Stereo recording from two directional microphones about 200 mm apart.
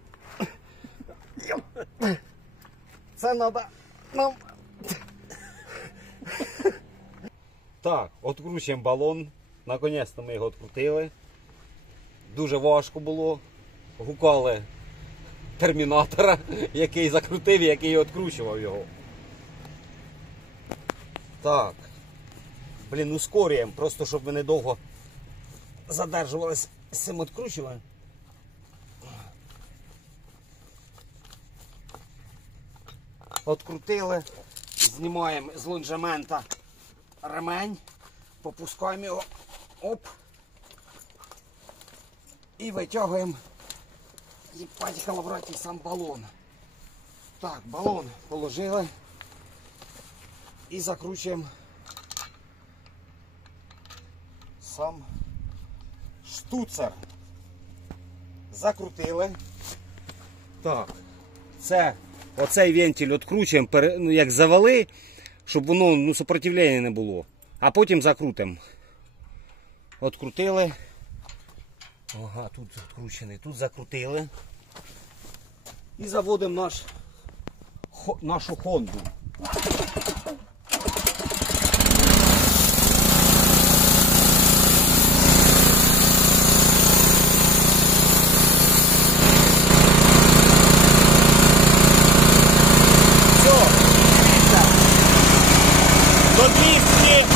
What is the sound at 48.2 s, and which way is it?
Speech, 25° right (ahead or behind).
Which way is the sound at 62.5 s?
55° right (ahead or behind).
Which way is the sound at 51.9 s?
5° right (ahead or behind).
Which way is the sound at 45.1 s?
20° right (ahead or behind).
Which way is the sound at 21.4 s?
20° right (ahead or behind).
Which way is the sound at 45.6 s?
5° right (ahead or behind).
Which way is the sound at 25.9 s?
25° right (ahead or behind).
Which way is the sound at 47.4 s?
10° right (ahead or behind).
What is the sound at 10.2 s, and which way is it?
Speech, 40° right (ahead or behind).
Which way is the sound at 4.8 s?
15° right (ahead or behind).